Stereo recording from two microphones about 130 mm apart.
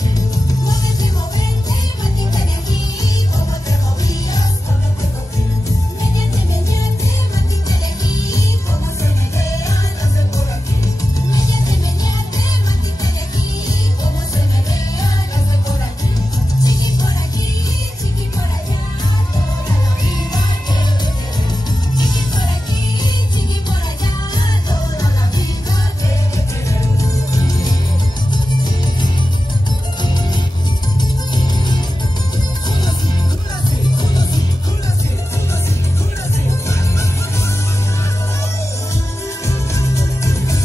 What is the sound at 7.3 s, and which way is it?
Music, 25° left (ahead or behind).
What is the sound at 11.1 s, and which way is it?
Music, 25° left (ahead or behind).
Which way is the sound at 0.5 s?
25° left (ahead or behind).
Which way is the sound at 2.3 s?
30° left (ahead or behind).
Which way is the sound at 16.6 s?
30° left (ahead or behind).